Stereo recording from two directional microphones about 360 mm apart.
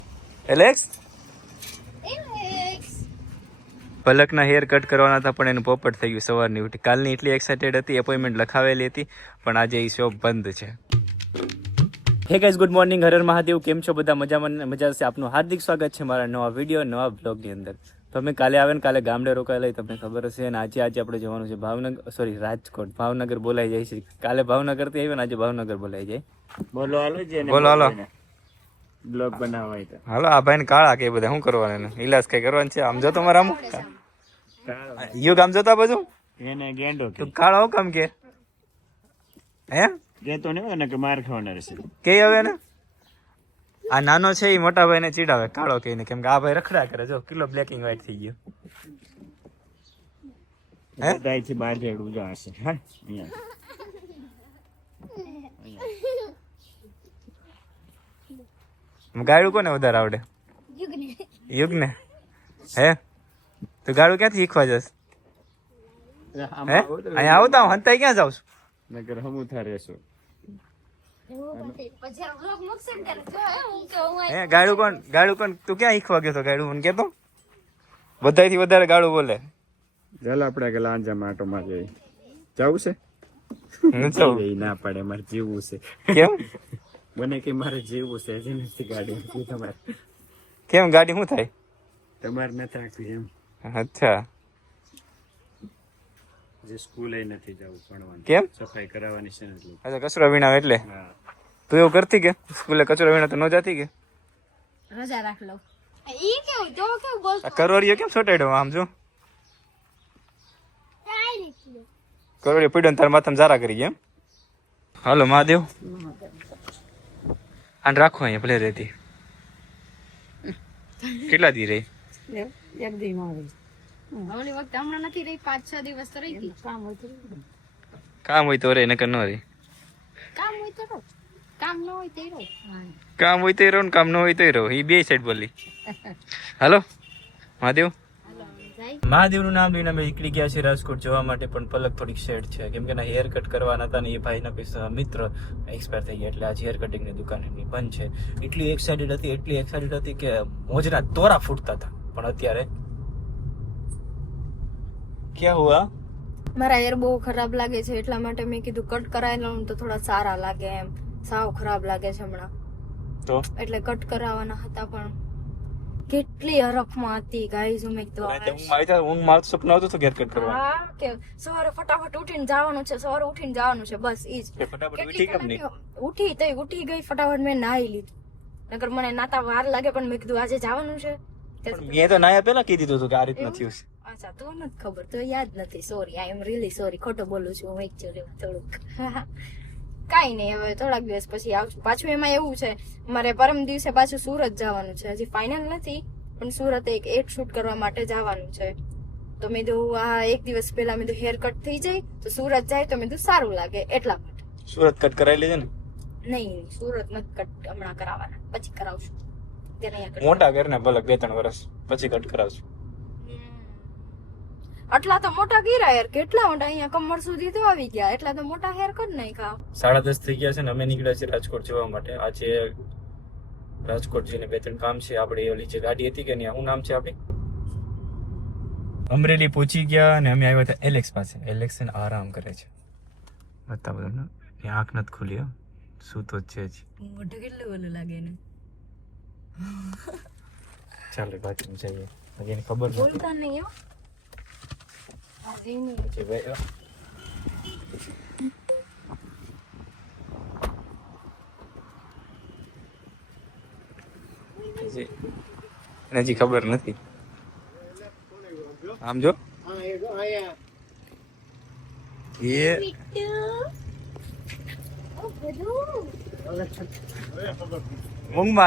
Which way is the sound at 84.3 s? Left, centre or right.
Centre.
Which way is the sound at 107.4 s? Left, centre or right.
Centre.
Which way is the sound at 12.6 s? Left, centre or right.
Centre.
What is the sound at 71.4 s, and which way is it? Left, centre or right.
Speech, centre.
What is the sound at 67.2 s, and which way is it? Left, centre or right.
Speech, centre.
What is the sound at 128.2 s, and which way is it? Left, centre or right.
Speech, centre.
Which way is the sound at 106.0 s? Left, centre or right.
Centre.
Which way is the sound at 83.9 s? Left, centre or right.
Centre.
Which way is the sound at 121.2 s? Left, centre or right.
Centre.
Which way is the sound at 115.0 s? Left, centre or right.
Centre.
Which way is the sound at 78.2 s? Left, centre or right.
Centre.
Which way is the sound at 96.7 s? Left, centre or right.
Left.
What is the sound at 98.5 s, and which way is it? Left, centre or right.
Speech, left.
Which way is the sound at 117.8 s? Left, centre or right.
Centre.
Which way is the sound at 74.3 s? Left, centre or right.
Centre.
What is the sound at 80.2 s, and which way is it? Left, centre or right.
Speech, centre.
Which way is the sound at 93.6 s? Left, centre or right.
Centre.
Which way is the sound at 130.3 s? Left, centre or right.
Centre.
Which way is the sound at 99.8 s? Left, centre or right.
Centre.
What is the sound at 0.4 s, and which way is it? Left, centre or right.
Speech, centre.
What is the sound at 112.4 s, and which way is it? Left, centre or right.
Speech, centre.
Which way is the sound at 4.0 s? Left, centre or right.
Centre.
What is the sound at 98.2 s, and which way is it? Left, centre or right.
Speech, centre.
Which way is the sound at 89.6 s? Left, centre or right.
Centre.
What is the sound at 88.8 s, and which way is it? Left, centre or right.
Speech, centre.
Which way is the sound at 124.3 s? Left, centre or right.
Centre.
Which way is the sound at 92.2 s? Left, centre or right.
Left.